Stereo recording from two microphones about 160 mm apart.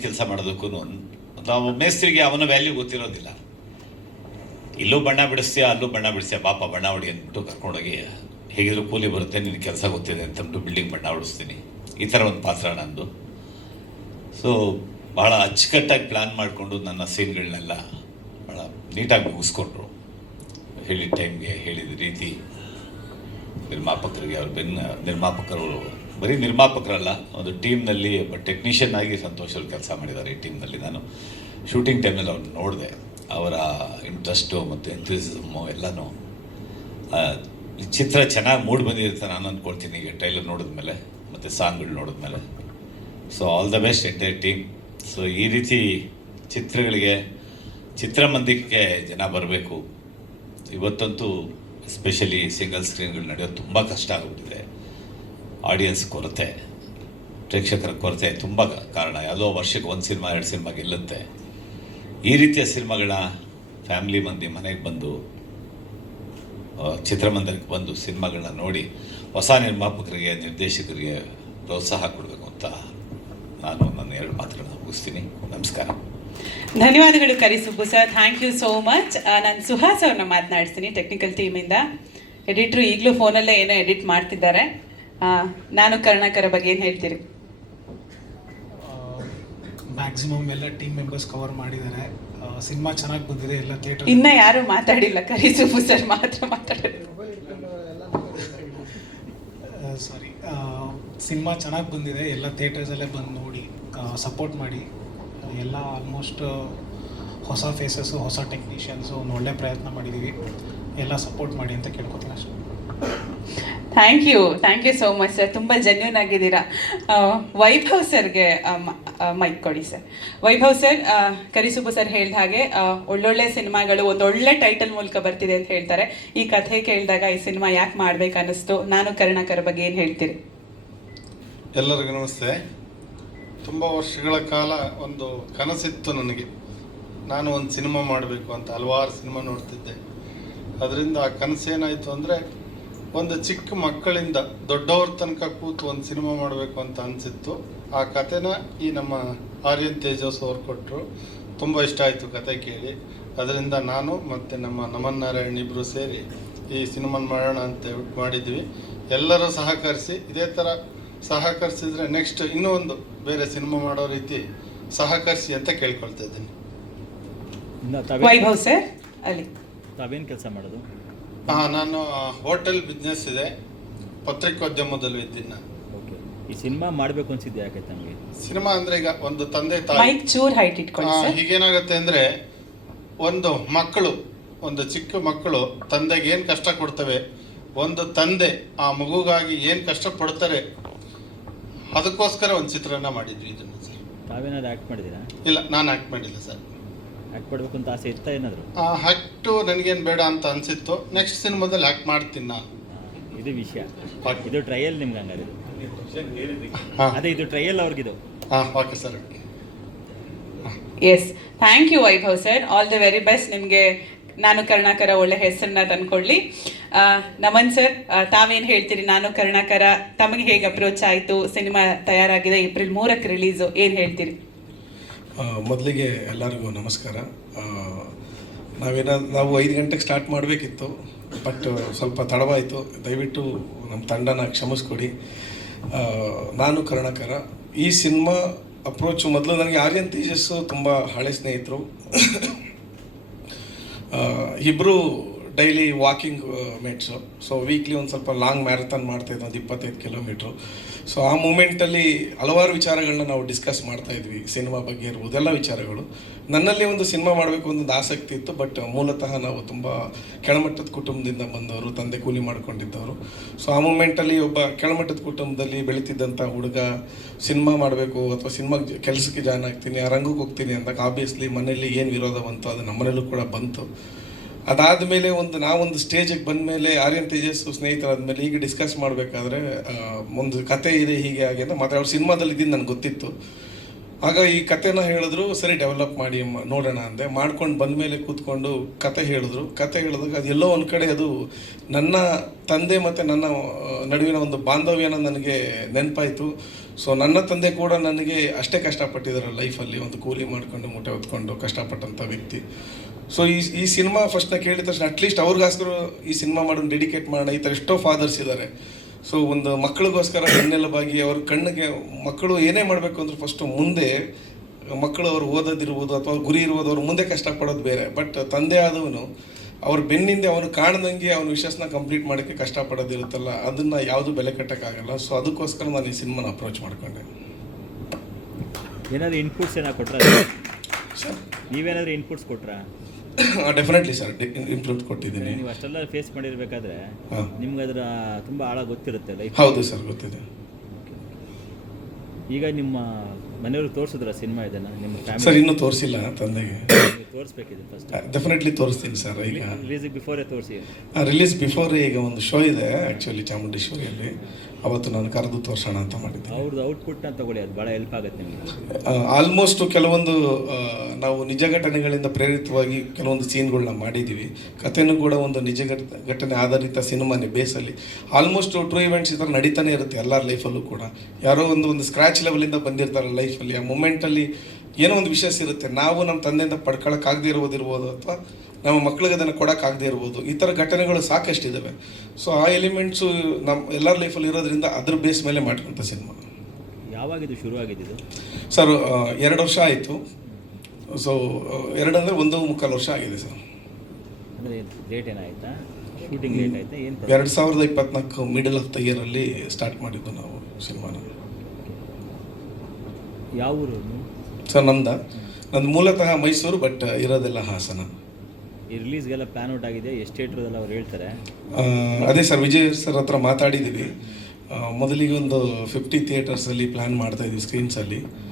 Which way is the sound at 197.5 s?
60° right (ahead or behind).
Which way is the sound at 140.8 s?
30° left (ahead or behind).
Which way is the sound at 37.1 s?
40° left (ahead or behind).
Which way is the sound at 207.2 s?
55° right (ahead or behind).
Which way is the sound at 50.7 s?
40° left (ahead or behind).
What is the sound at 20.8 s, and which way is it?
Speech, 40° left (ahead or behind).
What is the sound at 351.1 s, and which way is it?
A man's voice, 35° left (ahead or behind).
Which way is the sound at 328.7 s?
60° right (ahead or behind).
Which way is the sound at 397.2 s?
35° left (ahead or behind).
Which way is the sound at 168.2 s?
30° left (ahead or behind).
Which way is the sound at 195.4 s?
30° left (ahead or behind).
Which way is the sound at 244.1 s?
35° left (ahead or behind).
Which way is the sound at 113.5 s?
30° left (ahead or behind).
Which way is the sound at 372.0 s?
35° left (ahead or behind).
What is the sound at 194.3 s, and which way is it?
Speech, 55° right (ahead or behind).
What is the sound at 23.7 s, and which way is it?
A man's voice, 40° left (ahead or behind).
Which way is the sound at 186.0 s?
30° left (ahead or behind).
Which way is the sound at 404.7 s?
35° left (ahead or behind).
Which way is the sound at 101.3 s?
30° left (ahead or behind).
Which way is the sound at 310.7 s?
35° left (ahead or behind).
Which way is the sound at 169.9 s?
55° right (ahead or behind).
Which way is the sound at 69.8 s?
40° left (ahead or behind).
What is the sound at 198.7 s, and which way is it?
A man's voice, 30° left (ahead or behind).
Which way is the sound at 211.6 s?
30° left (ahead or behind).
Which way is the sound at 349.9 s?
65° right (ahead or behind).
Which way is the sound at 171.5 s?
30° left (ahead or behind).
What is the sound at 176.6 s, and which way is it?
Speech, 55° right (ahead or behind).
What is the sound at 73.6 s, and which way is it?
A woman's voice, 40° left (ahead or behind).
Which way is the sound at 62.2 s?
40° left (ahead or behind).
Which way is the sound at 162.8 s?
30° left (ahead or behind).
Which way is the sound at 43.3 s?
40° left (ahead or behind).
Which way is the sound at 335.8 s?
60° right (ahead or behind).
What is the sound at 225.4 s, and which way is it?
A woman's voice, 35° left (ahead or behind).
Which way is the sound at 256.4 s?
35° left (ahead or behind).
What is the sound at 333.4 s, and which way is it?
Speech, 35° left (ahead or behind).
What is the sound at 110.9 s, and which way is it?
Speech, 30° left (ahead or behind).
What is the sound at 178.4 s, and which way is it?
A man's voice, 30° left (ahead or behind).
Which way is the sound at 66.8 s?
40° left (ahead or behind).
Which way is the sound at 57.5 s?
40° left (ahead or behind).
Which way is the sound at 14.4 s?
40° left (ahead or behind).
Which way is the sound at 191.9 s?
30° left (ahead or behind).